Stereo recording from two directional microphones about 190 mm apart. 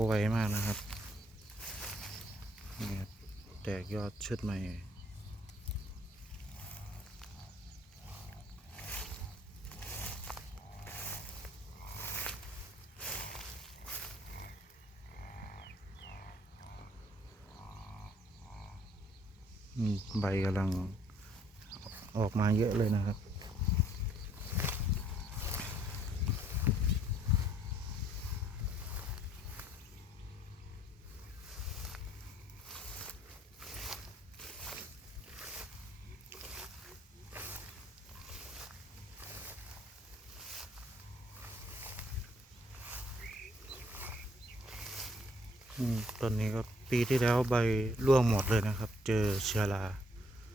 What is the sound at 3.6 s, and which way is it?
Speech, 5° left (ahead or behind).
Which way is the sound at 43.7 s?
10° right (ahead or behind).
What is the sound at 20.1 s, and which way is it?
Speech, 15° left (ahead or behind).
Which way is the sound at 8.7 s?
5° left (ahead or behind).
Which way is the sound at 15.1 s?
50° left (ahead or behind).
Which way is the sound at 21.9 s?
15° right (ahead or behind).